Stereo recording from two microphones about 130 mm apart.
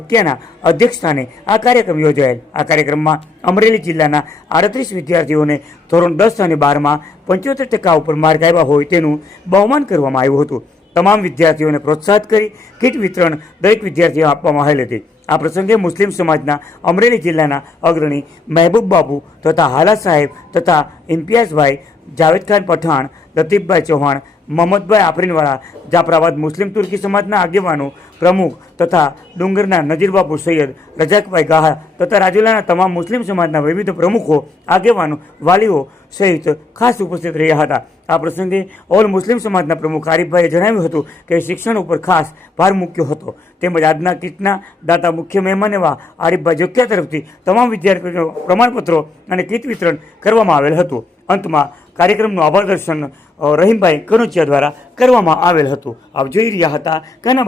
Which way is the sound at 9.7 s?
25° left (ahead or behind).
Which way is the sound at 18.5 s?
35° left (ahead or behind).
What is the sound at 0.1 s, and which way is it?
A man's voice, 30° left (ahead or behind).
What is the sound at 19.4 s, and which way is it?
A man's voice, 30° left (ahead or behind).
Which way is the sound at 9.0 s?
10° left (ahead or behind).